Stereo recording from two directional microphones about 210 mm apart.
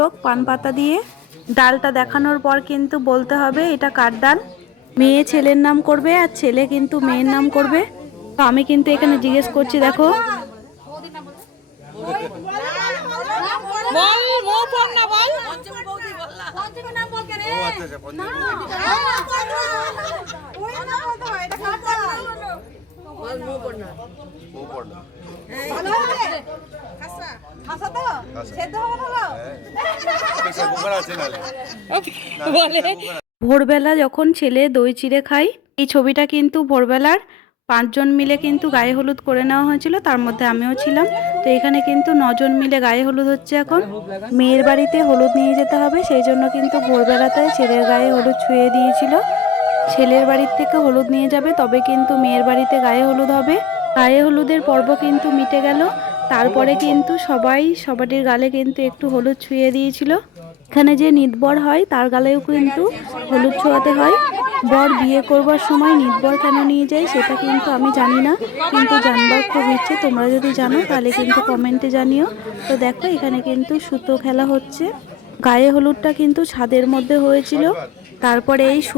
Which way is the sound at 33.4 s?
30° left (ahead or behind).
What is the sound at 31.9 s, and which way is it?
Speech, 30° right (ahead or behind).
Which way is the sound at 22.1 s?
15° left (ahead or behind).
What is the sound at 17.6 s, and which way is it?
Speech, centre (ahead or behind).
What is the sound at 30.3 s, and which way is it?
Speech, centre (ahead or behind).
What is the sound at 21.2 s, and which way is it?
Children playing, 5° right (ahead or behind).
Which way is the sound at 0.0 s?
25° left (ahead or behind).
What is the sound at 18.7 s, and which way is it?
A child's voice, 10° left (ahead or behind).